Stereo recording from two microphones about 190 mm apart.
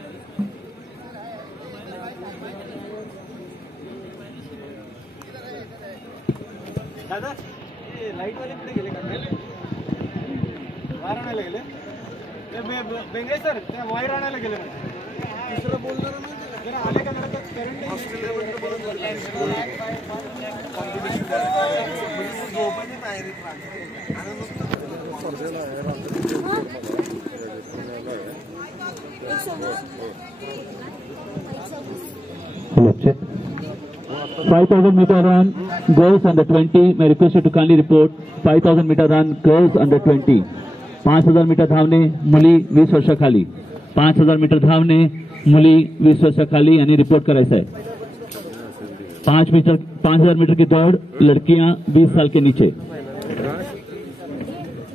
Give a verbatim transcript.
दादा ये लाइट वाले कुठे गेले का वायर आणायला गेले ते बेंगळे सर त्या वायर आणायला गेले दुसरं बोलणार ना जरा आले का जरा करंट ऑस्ट्रेलियामध्ये बोलत कॉम्पिटिशन म्हणजे झोपायची तयारी आणि नुसतं five thousand meter run girls under twenty. May request you to kindly report five thousand meter run girls under twenty. पाच हजार मीटर धावणे मुली वीस वर्षाखाली. पाच हजार मीटर धावणे मुली वीस वर्षाखाली आणि रिपोर्ट करायचा है. पांच मीटर पांच हजार मीटर की दौड़ लड़कियां बीस साल के नीचे.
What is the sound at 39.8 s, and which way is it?
Speech, 10° left (ahead or behind).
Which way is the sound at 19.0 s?
10° left (ahead or behind).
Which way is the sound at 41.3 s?
15° left (ahead or behind).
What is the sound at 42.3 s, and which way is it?
A man's voice, centre (ahead or behind).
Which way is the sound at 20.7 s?
25° left (ahead or behind).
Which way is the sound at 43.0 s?
25° left (ahead or behind).